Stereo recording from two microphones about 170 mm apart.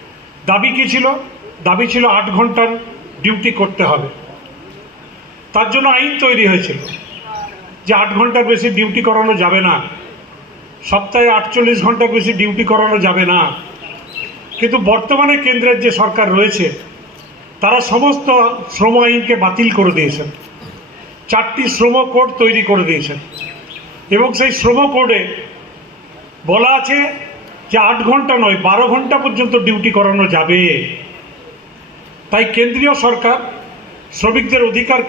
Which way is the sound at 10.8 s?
55° right (ahead or behind).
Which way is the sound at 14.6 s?
55° right (ahead or behind).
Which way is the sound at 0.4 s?
55° right (ahead or behind).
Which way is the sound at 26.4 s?
55° right (ahead or behind).